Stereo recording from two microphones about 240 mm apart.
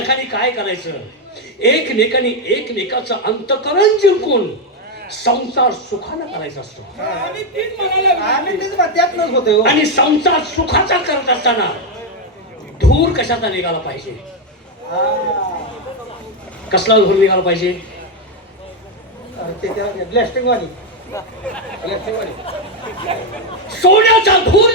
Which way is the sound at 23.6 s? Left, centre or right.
Left.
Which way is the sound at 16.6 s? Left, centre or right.
Left.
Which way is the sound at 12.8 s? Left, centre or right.
Left.